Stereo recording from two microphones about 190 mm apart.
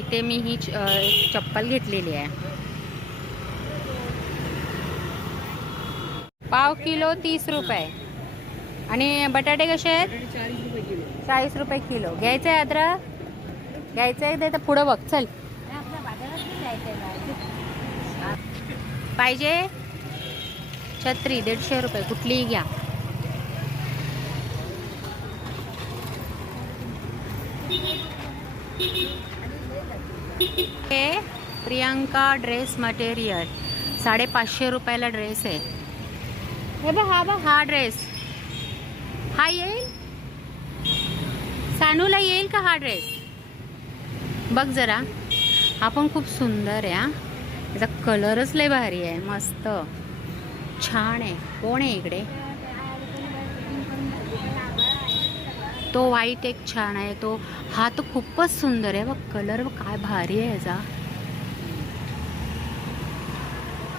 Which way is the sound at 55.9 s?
5° right (ahead or behind).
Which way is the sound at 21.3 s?
10° right (ahead or behind).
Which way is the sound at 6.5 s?
5° right (ahead or behind).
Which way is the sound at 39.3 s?
Centre (ahead or behind).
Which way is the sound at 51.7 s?
20° left (ahead or behind).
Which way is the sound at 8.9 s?
Centre (ahead or behind).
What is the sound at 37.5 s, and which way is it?
Speech, 5° right (ahead or behind).